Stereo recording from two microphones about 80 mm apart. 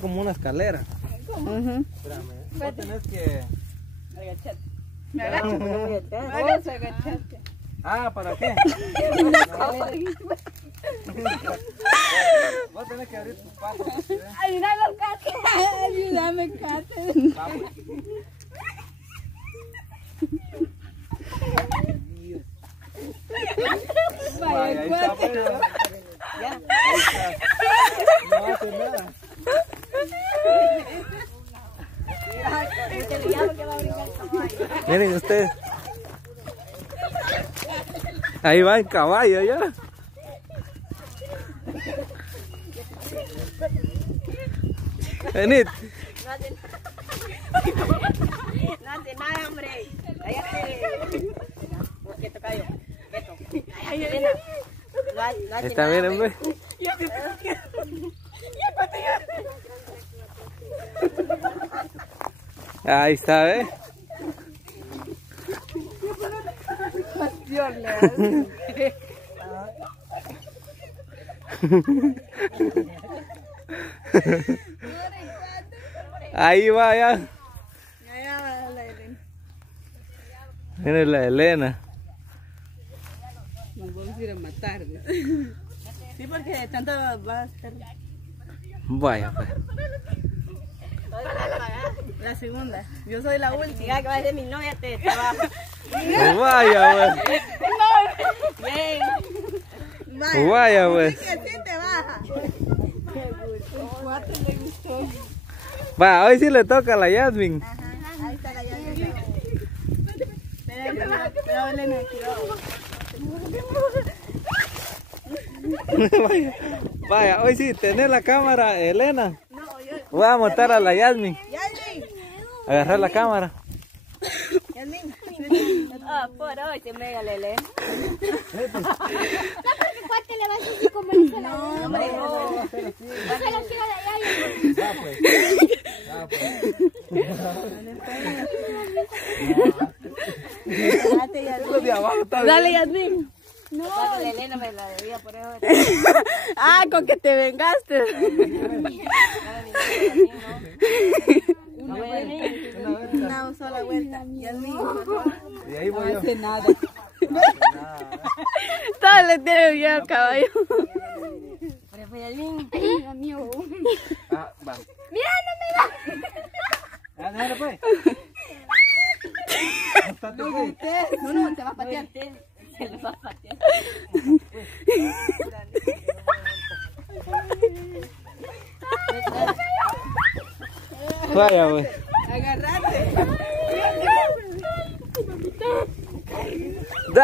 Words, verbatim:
como una escalera. ¿Cómo? Uh-huh. Espérame, vos tenés que... Agachate. Me agacho, me agacho. Agachate. Ah, ¿para qué? Vos tenés que abrir tus pasos. Ayúdame, Cate. Ayúdame, Cate. Vamos. Vaya, ahí está, bueno. Ya. Ahí está. No hace nada. Miren ustedes. Ahí va el caballo ya. Venid. No hace, no hace nada, hombre. Cállate. Quieto, callo. Quieto. Cállate. No hace, no hace está nada, bien, hombre. Ya te ahí está, ¿eh? Ahí va ya. Viene la Elena. Nos vamos a ir a matar. Sí, porque tanto va a estar. Vaya, pues. La segunda. Yo soy la última. Que va a ser mi novia, te trabajo. Vaya, güey. No. Bien. Vaya, vaya, güey. Que así te baja. Cuatro le gustó. Va, hoy sí le toca a la Yasmin. Ajá, ahí está la Yasmin. Pero, pero Elena, vaya, vaya, hoy sí, tenés la cámara, Elena. No, yo. Voy a montar a la Yasmin. Yasmin. Agarrar la cámara. Yasmin. Ah, por hoy se me la Elena. No, porque cuate le va a decir como le hizo la no, no, hombre, no. No se lo quiero de allá. Va pues. Va pues. Dale, Yasmin. No, la Elena me la debía por eso. Ah, con que te vengaste. Una sola vuelta. Yasmin. Y ahí voy yo. No hace nada. Todo le tiene miedo al caballo. Pero fue Yasmin. Amigo. Ah, va. Mira, no me da. Ah, déjalo pues. No, no, te va a patear. Se le va a patear. Vaya, güey. Agarrate.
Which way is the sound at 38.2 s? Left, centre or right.
Centre.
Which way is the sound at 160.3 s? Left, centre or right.
Centre.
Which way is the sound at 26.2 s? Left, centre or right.
Centre.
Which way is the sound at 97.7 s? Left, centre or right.
Centre.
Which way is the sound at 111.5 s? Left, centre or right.
Centre.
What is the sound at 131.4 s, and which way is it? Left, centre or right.
Speech, left.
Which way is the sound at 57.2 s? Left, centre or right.
Left.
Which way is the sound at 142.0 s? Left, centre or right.
Left.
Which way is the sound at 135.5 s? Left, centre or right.
Left.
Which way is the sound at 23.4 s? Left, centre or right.
Centre.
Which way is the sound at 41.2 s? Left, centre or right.
Centre.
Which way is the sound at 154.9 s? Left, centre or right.
Centre.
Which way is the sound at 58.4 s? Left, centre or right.
Left.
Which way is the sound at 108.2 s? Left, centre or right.
Left.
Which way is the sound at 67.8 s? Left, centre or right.
Right.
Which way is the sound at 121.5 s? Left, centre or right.
Centre.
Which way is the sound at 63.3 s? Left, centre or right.
Centre.